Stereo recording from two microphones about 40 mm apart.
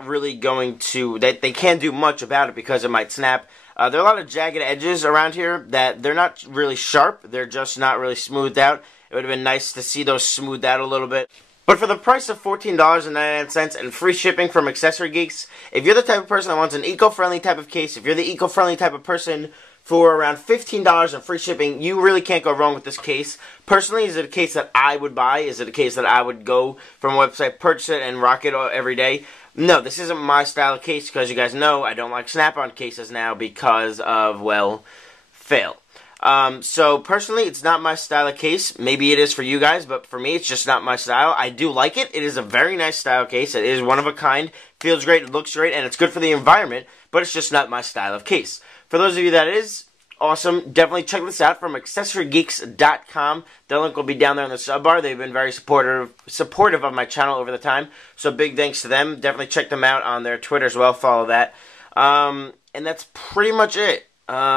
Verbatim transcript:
really going to, they, they can't do much about it because it might snap. Uh, there are a lot of jagged edges around here that they're not really sharp. They're just not really smoothed out. It would have been nice to see those smoothed out a little bit. But for the price of fourteen dollars and ninety-nine cents and free shipping from Accessory Geeks, if you're the type of person that wants an eco-friendly type of case, if you're the eco-friendly type of person for around fifteen dollars and free shipping, you really can't go wrong with this case. Personally, is it a case that I would buy? Is it a case that I would go from a website, purchase it, and rock it every day? No, this isn't my style of case because you guys know I don't like Snap-on cases now because of, well, fail. Um, so, personally, it's not my style of case. Maybe it is for you guys, but for me, it's just not my style. I do like it. It is a very nice style case. It is one of a kind. Feels great, it looks great, and it's good for the environment, but it's just not my style of case. For those of you that is, awesome. Definitely check this out from accessory geeks dot com. The link will be down there in the sub bar. They've been very supportive supportive of my channel over the time, so big thanks to them. Definitely check them out on their Twitter as well. Follow that. Um, and that's pretty much it. Um,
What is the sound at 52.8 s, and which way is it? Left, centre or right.
Speech, centre.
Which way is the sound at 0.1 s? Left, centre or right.
Left.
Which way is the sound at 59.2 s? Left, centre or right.
Left.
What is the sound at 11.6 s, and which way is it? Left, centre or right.
Speech, centre.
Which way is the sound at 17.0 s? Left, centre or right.
Left.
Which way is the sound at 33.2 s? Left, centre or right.
Centre.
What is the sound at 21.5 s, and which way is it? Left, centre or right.
Speech, left.